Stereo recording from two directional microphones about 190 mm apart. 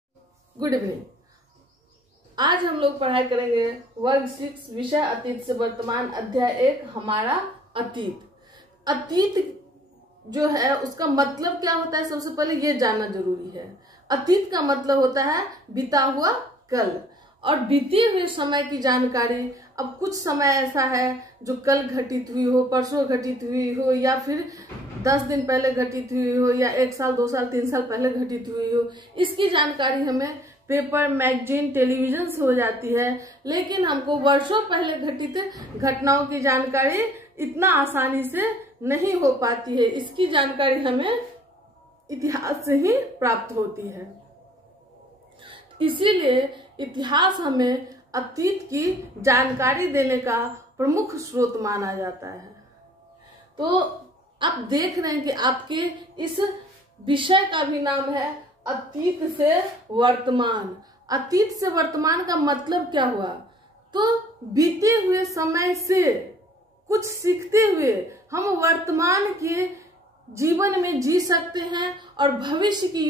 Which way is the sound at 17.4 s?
30° right (ahead or behind).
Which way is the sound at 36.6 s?
15° right (ahead or behind).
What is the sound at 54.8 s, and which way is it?
A woman's voice, 20° right (ahead or behind).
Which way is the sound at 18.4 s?
25° right (ahead or behind).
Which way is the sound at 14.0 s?
20° right (ahead or behind).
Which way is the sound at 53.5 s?
25° right (ahead or behind).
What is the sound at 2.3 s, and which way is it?
A woman's voice, 25° right (ahead or behind).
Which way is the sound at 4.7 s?
25° right (ahead or behind).